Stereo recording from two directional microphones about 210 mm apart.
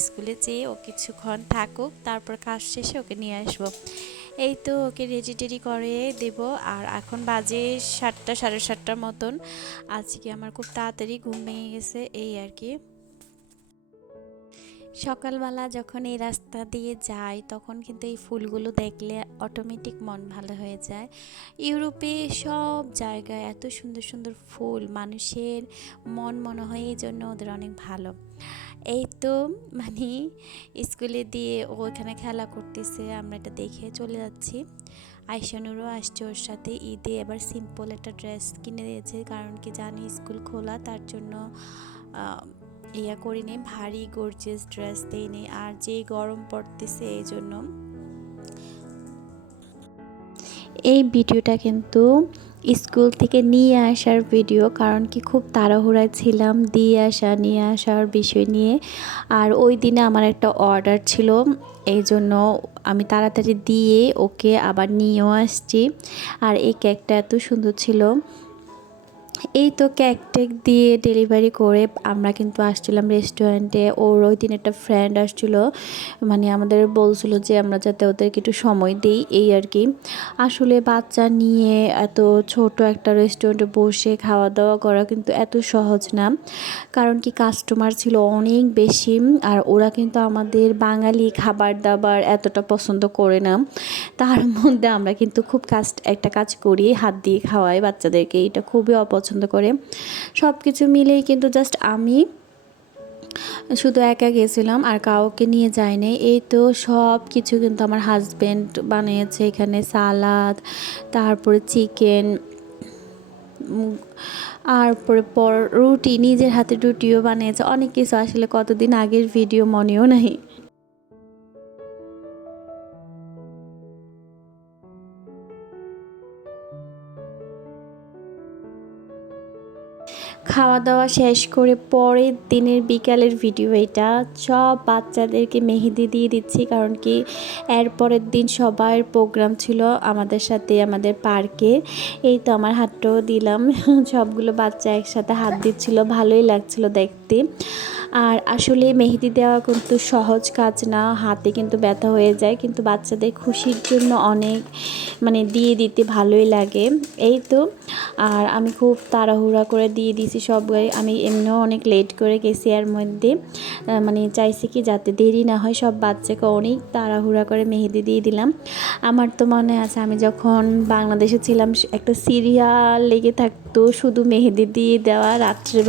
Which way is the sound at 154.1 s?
25° right (ahead or behind).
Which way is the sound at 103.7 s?
40° right (ahead or behind).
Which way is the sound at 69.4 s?
40° right (ahead or behind).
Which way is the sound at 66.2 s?
40° right (ahead or behind).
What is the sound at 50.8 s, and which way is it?
Speech, 40° right (ahead or behind).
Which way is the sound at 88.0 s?
35° right (ahead or behind).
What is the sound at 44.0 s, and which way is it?
Speech, 40° right (ahead or behind).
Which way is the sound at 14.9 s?
35° right (ahead or behind).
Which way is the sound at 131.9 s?
35° right (ahead or behind).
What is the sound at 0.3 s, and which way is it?
A woman's voice, 45° right (ahead or behind).